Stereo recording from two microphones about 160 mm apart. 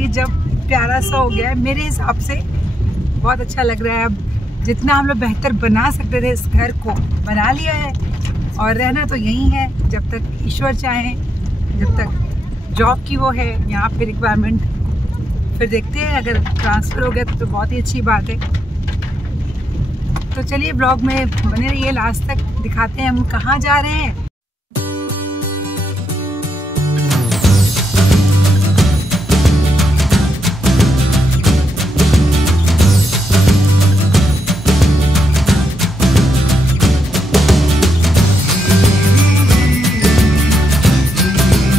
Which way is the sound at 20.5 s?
Centre (ahead or behind).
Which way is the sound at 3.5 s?
Centre (ahead or behind).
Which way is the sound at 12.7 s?
5° left (ahead or behind).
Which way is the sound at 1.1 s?
5° right (ahead or behind).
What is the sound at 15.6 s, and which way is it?
Speech, 5° left (ahead or behind).